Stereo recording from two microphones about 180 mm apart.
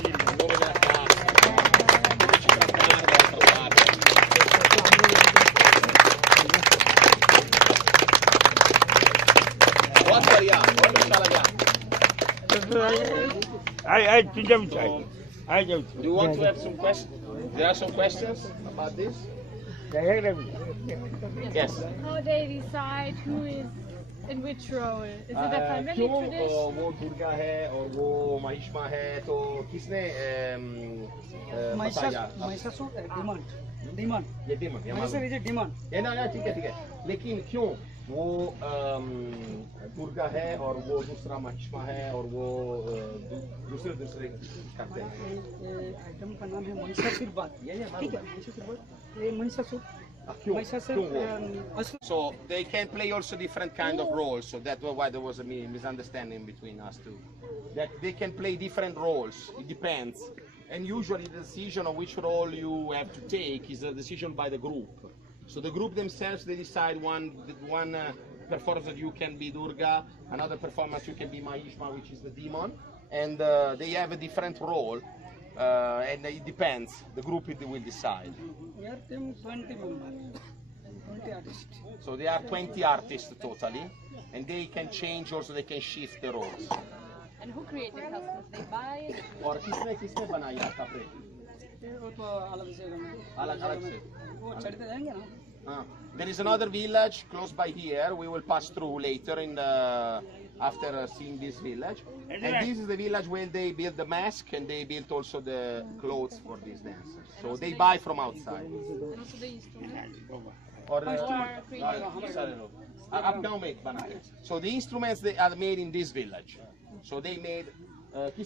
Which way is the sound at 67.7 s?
55° right (ahead or behind).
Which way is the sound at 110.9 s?
20° right (ahead or behind).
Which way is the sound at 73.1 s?
15° right (ahead or behind).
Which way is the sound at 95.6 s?
20° right (ahead or behind).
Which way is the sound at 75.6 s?
5° left (ahead or behind).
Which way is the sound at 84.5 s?
15° right (ahead or behind).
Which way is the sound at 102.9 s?
20° right (ahead or behind).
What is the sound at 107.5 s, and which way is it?
A man's voice, 10° right (ahead or behind).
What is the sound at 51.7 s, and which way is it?
A man's voice, 10° right (ahead or behind).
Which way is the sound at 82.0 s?
20° right (ahead or behind).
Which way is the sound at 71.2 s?
40° right (ahead or behind).